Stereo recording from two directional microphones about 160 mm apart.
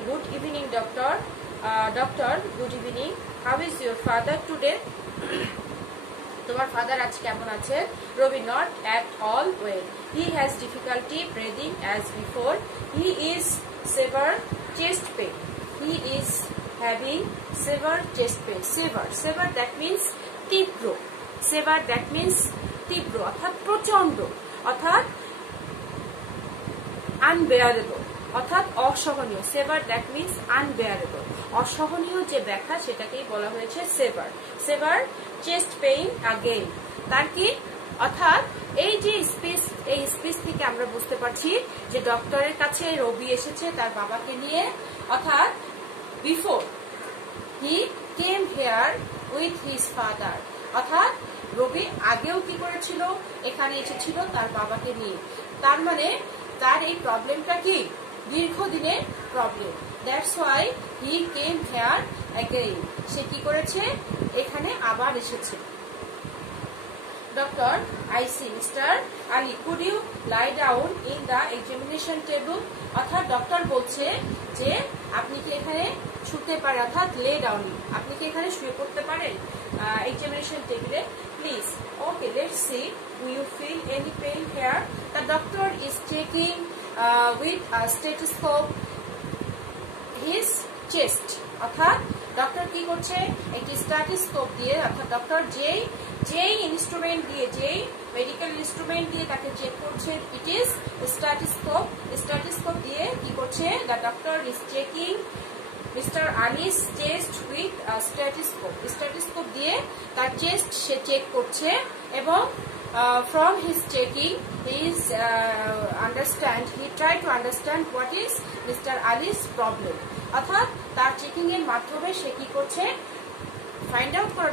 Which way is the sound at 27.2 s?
10° right (ahead or behind).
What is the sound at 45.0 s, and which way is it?
A woman's voice, 30° right (ahead or behind).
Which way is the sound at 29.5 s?
10° right (ahead or behind).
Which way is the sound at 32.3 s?
10° right (ahead or behind).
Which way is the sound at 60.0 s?
25° right (ahead or behind).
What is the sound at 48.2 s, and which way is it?
A woman's voice, 20° right (ahead or behind).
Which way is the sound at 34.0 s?
5° right (ahead or behind).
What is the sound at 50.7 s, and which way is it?
A woman's voice, 25° right (ahead or behind).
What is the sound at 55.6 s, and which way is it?
A woman's voice, 25° right (ahead or behind).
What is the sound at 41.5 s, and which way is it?
A woman's voice, 10° right (ahead or behind).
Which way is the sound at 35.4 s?
5° right (ahead or behind).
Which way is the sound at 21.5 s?
15° right (ahead or behind).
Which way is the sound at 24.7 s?
15° right (ahead or behind).